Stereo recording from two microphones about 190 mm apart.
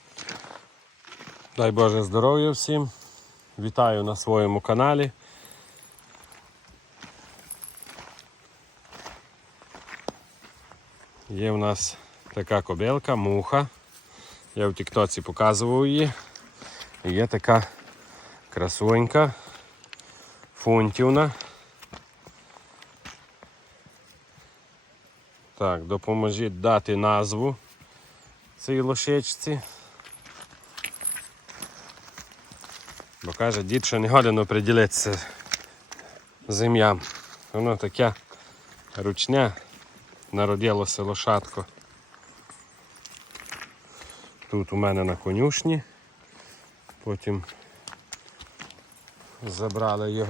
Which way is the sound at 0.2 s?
10° right (ahead or behind).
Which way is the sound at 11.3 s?
5° right (ahead or behind).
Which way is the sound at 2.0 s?
15° right (ahead or behind).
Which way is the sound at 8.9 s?
Centre (ahead or behind).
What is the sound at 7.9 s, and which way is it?
Boat, 10° right (ahead or behind).